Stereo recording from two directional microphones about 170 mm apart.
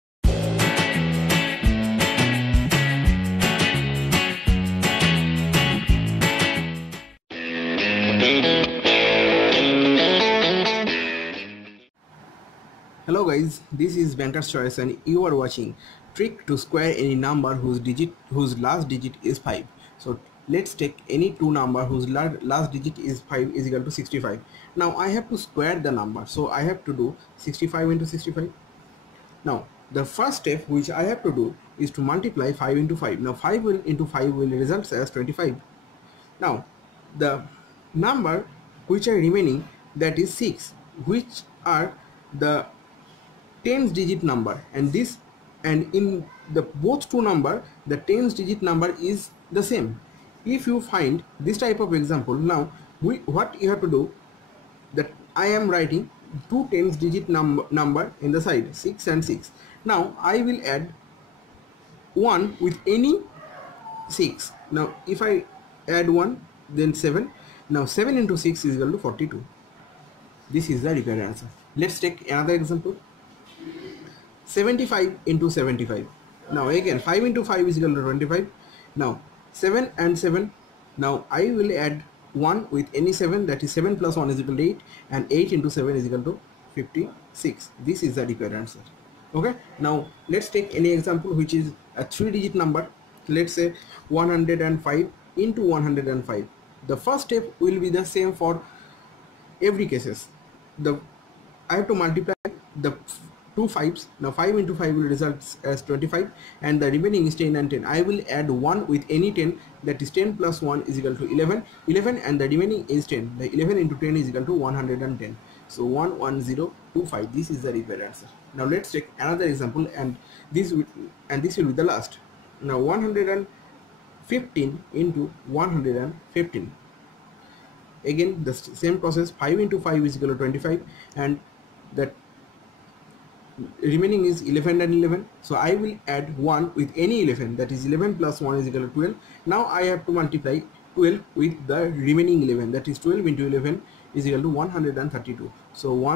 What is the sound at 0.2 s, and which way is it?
Music, centre (ahead or behind).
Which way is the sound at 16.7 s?
50° left (ahead or behind).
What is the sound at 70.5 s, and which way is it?
Speech, 45° left (ahead or behind).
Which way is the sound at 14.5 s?
55° left (ahead or behind).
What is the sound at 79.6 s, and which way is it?
Speech, 55° left (ahead or behind).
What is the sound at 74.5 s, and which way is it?
Speech, 50° left (ahead or behind).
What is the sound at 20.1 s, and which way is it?
Speech, 45° left (ahead or behind).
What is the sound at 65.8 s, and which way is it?
Speech, 50° left (ahead or behind).